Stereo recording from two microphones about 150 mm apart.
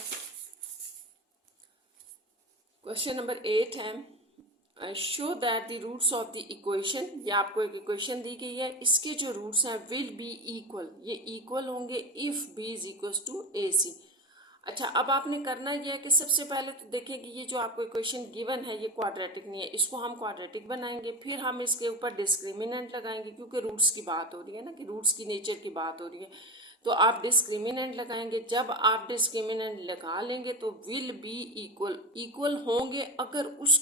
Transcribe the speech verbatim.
Question number eight है, show that the roots of the equation, ये आपको एक इक्वेशन दी गई है, इसके जो रूट्स हैं विल बी इक्वल, ये इक्वल होंगे if B is equal to ए सी। अच्छा, अब आपने करना यह है कि सबसे पहले तो देखें कि ये जो आपको इक्वेशन गिवन है ये क्वाड्रेटिक नहीं है, इसको हम क्वाड्रेटिक बनाएंगे, फिर हम इसके ऊपर डिस्क्रिमिनेंट लगाएंगे क्योंकि रूट्स की बात हो रही है ना, कि रूट्स की नेचर की बात हो रही है, तो आप डिस्क्रिमिनेंट लगाएंगे। जब आप डिस्क्रिमिनेंट लगा लेंगे तो विल बी इक्वल, इक्वल होंगे अगर उस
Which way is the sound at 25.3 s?
30° right (ahead or behind).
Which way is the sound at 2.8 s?
35° right (ahead or behind).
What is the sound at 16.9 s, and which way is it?
A woman's voice, 30° right (ahead or behind).